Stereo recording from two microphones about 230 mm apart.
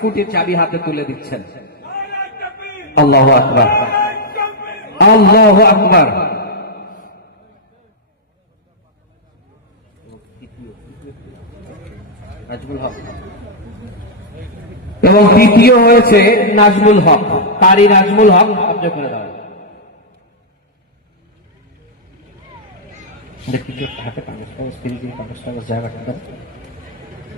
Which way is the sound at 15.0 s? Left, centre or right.
Left.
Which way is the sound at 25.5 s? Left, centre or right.
Left.